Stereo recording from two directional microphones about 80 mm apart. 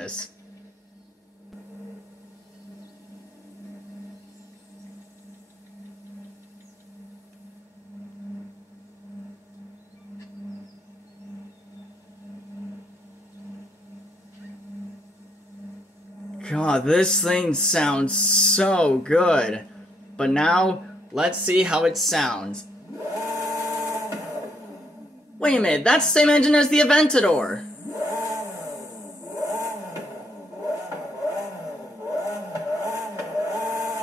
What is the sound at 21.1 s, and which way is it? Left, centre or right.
Speech, centre.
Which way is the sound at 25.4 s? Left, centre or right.
Centre.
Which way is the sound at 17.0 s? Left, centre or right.
Centre.